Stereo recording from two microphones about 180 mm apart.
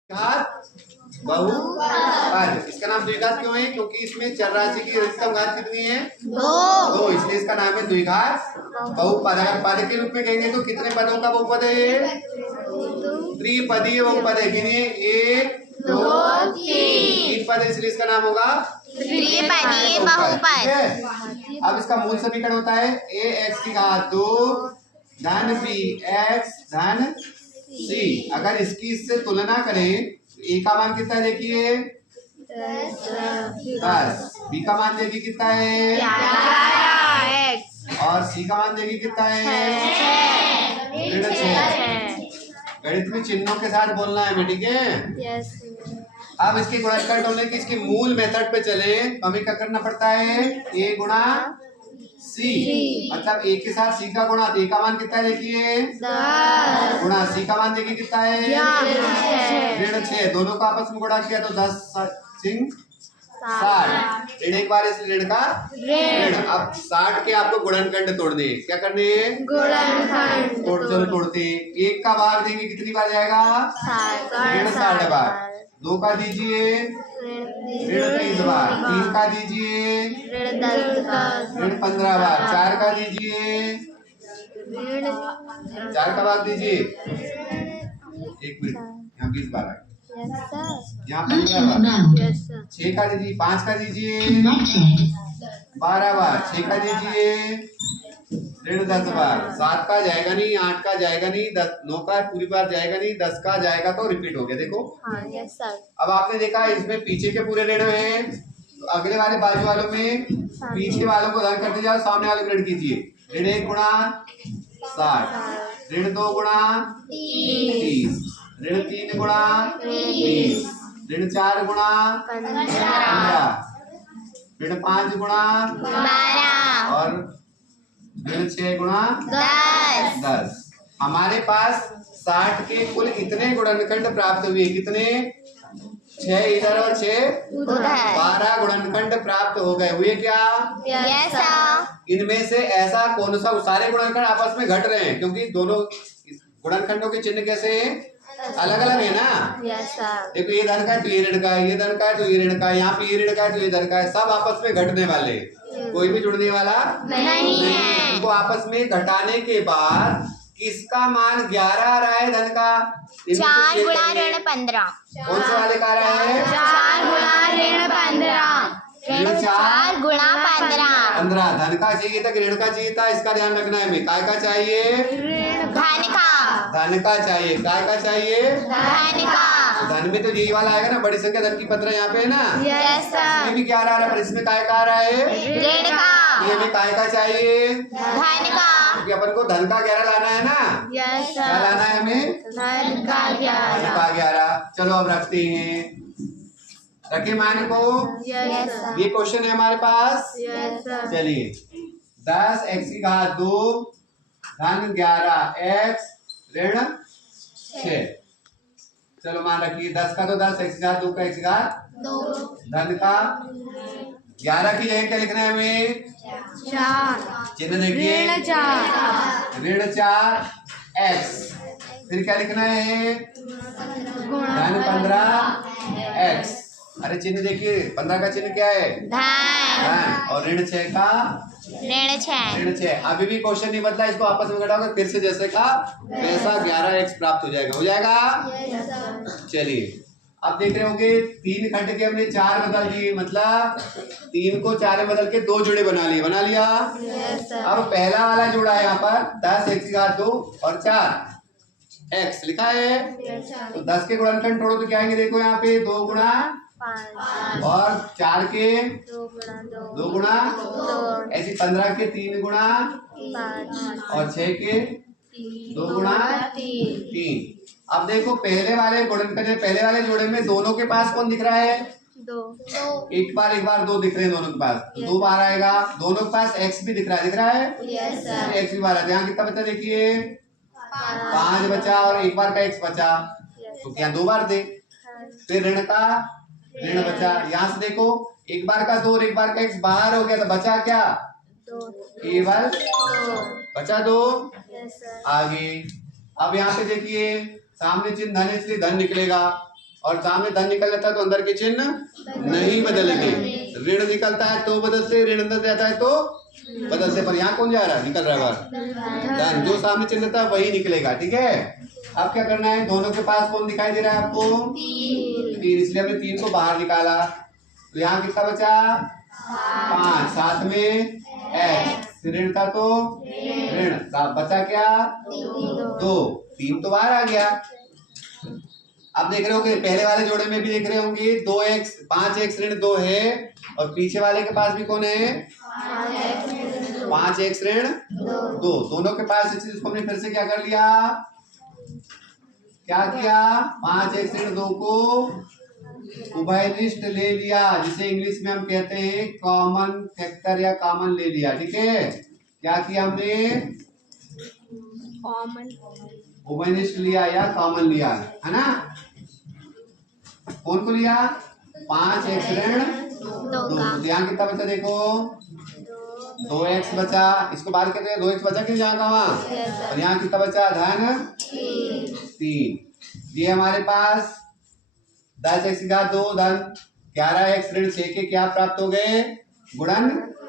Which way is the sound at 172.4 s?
30° left (ahead or behind).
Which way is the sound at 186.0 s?
25° left (ahead or behind).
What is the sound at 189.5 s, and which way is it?
Speech, 30° left (ahead or behind).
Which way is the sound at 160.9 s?
30° left (ahead or behind).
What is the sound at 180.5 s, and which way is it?
Speech, 30° left (ahead or behind).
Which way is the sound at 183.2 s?
20° left (ahead or behind).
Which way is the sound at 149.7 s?
10° left (ahead or behind).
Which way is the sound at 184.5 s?
30° left (ahead or behind).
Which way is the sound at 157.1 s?
10° left (ahead or behind).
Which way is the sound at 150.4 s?
25° left (ahead or behind).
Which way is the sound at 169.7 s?
10° left (ahead or behind).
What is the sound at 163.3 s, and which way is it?
A woman's voice, 10° left (ahead or behind).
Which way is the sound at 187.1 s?
30° left (ahead or behind).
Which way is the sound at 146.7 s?
25° left (ahead or behind).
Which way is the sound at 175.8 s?
15° left (ahead or behind).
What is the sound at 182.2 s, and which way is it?
A woman's voice, 30° left (ahead or behind).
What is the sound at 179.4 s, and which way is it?
Music, 30° left (ahead or behind).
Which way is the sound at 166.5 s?
10° left (ahead or behind).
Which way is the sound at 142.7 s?
25° left (ahead or behind).